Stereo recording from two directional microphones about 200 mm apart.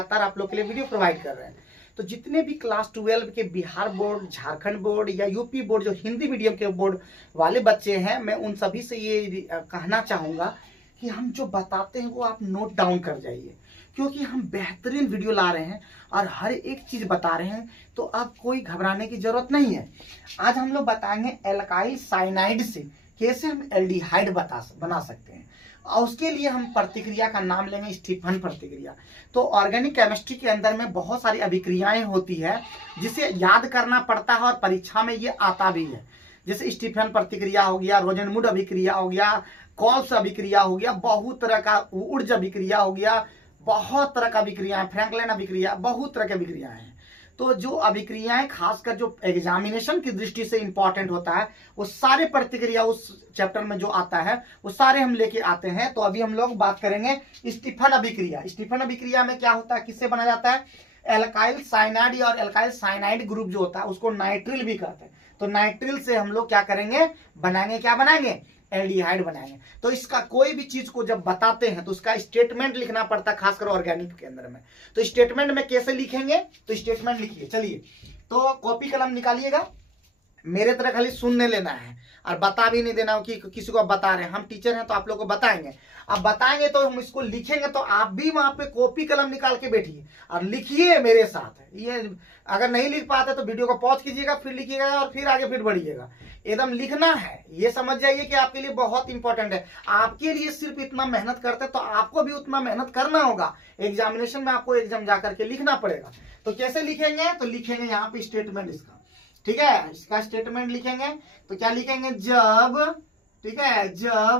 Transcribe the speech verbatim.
आप लोग के लिए वीडियो प्रोवाइड कर रहे हैं। तो जितने भी क्लास ट्वेल्व के बिहार बोर्ड, झारखंड बोर्ड या यूपी बोर्ड, जो हिंदी मीडियम के बोर्ड वाले बच्चे हैं, मैं उन सभी से ये कहना चाहूँगा कि हम जो बताते हैं वो आप नोट डाउन कर जाइए, क्योंकि हम बेहतरीन वीडियो ला रहे हैं और हर एक चीज़ बता रहे हैं, तो अब कोई घबराने की ज़रूरत नहीं है। आज हम लोग बताएंगे एल्काइल साइनाइड से कैसे हम एल्डिहाइड बता बना सकते हैं, और उसके लिए हम प्रतिक्रिया का नाम लेंगे स्टीफन प्रतिक्रिया। तो ऑर्गेनिक केमिस्ट्री के अंदर में बहुत सारी अभिक्रियाएं होती है जिसे याद करना पड़ता है और परीक्षा में ये आता भी है। जैसे स्टीफन प्रतिक्रिया हो गया, रोजेनमुड अभिक्रिया हो गया, कॉल्स अभिक्रिया हो गया, बहुत तरह का उर्ज अभिक्रिया हो गया, बहुत तरह का अभिक्रिया, फ्रैंकलिन अभिक्रिया, बहुत तरह की अभिक्रियाएं हैं। तो जो अभिक्रियाएं खासकर जो एग्जामिनेशन की दृष्टि से इंपॉर्टेंट होता है, वो सारे प्रतिक्रिया उस चैप्टर में जो आता है वो सारे हम लेके आते हैं। तो अभी हम लोग बात करेंगे स्टीफन अभिक्रिया। स्टीफन अभिक्रिया में क्या होता है, किससे बना जाता है, एल्काइल साइनाइड और एल्काइल साइनाइड ग्रुप जो होता है उसको नाइट्रिल भी कहते हैं। तो नाइट्रिल से हम लोग क्या करेंगे, बनाएंगे, क्या बनाएंगे, एल्डिहाइड बनाएंगे। तो इसका कोई भी चीज को जब बताते हैं तो उसका स्टेटमेंट लिखना पड़ता है, खासकर ऑर्गेनिक के अंदर में। तो स्टेटमेंट में कैसे लिखेंगे, तो स्टेटमेंट लिखिए। चलिए तो कॉपी कलम निकालिएगा, मेरे तरह खाली सुनने लेना है और बता भी नहीं देना कि किसी को बता रहे हैं। हम टीचर हैं तो आप लोग को बताएंगे, अब बताएंगे तो हम इसको लिखेंगे, तो आप भी वहां पे कॉपी कलम निकाल के बैठिए और लिखिए मेरे साथ। ये अगर नहीं लिख पाते तो वीडियो को पॉज कीजिएगा, फिर लिखिएगा और फिर आगे फिर बढ़िएगा। एकदम लिखना है, ये समझ जाइए कि आपके लिए बहुत इंपॉर्टेंट है। आपके लिए सिर्फ इतना मेहनत करते तो आपको भी उतना मेहनत करना होगा। एग्जामिनेशन में आपको एग्जाम जा करके लिखना पड़ेगा। तो कैसे लिखेंगे, तो लिखेंगे यहाँ पे स्टेटमेंट इसका, ठीक है, इसका स्टेटमेंट लिखेंगे। तो क्या लिखेंगे, जब, ठीक है, जब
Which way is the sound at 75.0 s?
5° left (ahead or behind).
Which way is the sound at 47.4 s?
10° left (ahead or behind).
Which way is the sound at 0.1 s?
10° left (ahead or behind).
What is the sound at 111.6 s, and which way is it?
Speech, 15° left (ahead or behind).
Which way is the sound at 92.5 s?
10° left (ahead or behind).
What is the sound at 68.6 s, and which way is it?
Speech, 10° left (ahead or behind).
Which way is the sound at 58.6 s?
20° left (ahead or behind).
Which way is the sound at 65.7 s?
15° left (ahead or behind).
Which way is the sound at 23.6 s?
20° left (ahead or behind).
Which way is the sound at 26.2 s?
20° left (ahead or behind).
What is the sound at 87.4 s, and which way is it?
Speech, 15° left (ahead or behind).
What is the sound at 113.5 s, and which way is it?
Speech, 15° left (ahead or behind).